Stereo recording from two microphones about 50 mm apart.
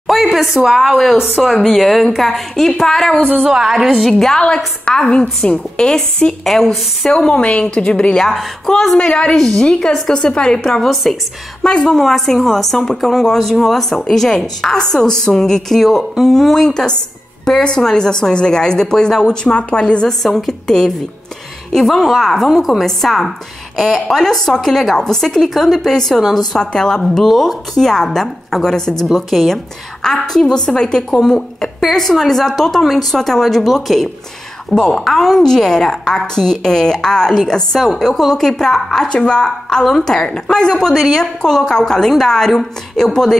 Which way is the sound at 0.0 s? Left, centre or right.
Centre.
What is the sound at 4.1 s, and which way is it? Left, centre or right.
A woman's voice, centre.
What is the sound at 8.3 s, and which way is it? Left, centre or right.
A woman's voice, centre.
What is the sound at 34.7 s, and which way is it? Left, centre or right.
A woman's voice, centre.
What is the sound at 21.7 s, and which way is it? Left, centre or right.
A woman's voice, centre.